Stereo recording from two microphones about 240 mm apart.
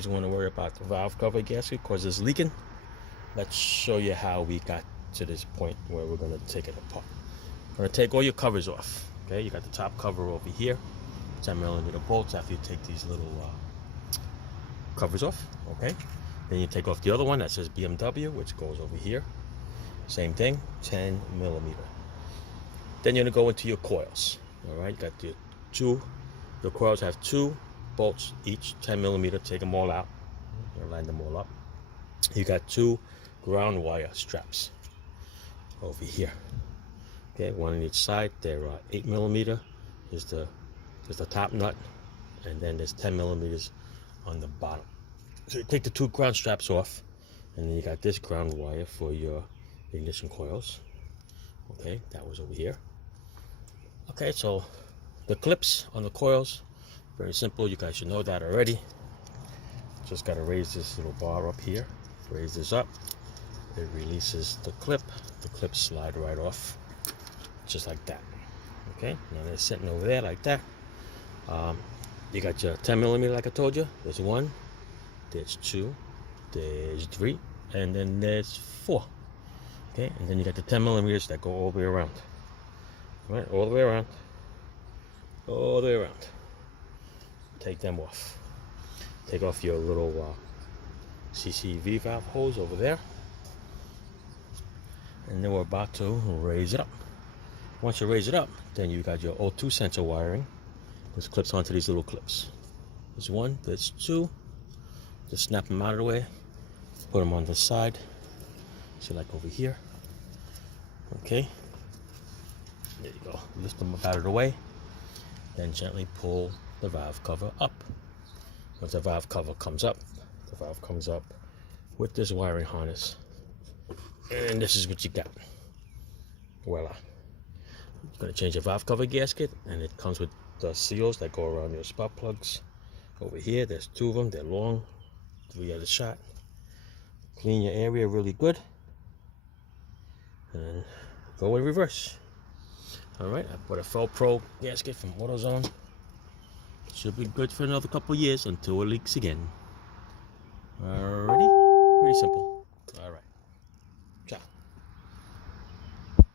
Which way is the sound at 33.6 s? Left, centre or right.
Right.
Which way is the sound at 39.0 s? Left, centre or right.
Centre.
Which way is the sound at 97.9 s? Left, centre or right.
Centre.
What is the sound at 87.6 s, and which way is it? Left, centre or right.
Speech, centre.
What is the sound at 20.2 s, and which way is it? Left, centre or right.
Speech, centre.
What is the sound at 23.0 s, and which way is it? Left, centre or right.
Speech, centre.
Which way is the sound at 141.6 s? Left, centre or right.
Centre.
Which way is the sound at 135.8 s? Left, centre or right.
Centre.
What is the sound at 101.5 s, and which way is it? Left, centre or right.
Speech, centre.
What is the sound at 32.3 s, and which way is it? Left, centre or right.
Speech, centre.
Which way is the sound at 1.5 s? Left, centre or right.
Centre.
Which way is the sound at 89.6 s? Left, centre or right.
Centre.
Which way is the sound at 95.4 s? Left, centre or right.
Centre.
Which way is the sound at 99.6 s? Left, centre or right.
Centre.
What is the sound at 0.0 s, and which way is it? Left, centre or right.
Speech, right.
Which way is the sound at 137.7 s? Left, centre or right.
Centre.